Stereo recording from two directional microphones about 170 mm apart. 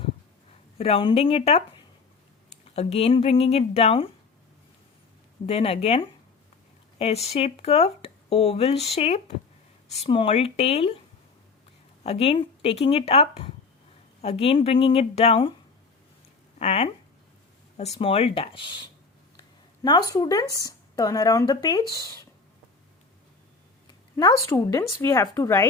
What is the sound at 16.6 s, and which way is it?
A woman's voice, 40° left (ahead or behind).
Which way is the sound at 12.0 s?
35° left (ahead or behind).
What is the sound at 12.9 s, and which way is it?
A woman's voice, 35° left (ahead or behind).